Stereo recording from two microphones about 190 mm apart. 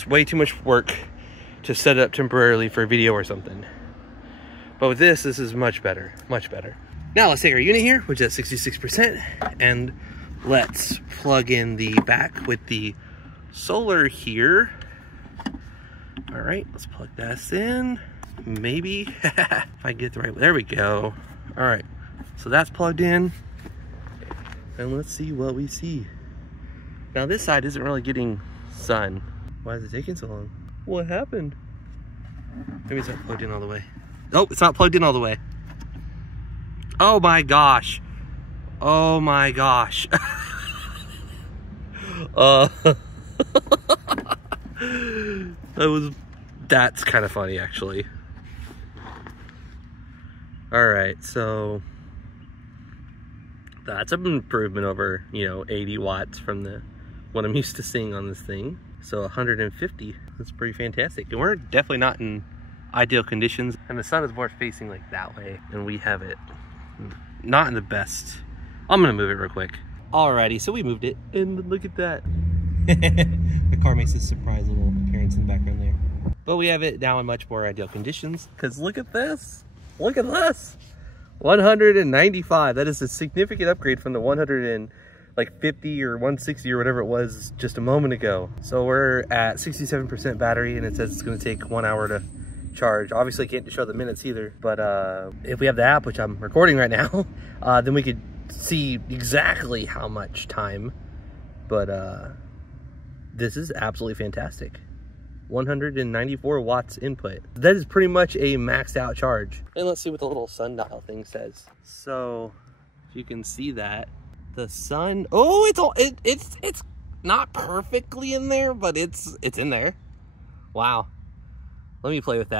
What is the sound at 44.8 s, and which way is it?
Gasp, 30° right (ahead or behind).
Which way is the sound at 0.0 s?
35° right (ahead or behind).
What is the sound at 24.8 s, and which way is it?
Speech, 40° right (ahead or behind).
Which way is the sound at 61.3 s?
35° right (ahead or behind).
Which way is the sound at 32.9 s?
40° right (ahead or behind).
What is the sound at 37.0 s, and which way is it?
Speech, 45° right (ahead or behind).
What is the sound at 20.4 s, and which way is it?
Speech, 40° right (ahead or behind).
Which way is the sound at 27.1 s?
45° right (ahead or behind).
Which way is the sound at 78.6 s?
15° right (ahead or behind).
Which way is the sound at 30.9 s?
45° right (ahead or behind).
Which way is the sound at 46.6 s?
40° right (ahead or behind).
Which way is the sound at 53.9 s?
30° right (ahead or behind).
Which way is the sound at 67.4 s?
40° right (ahead or behind).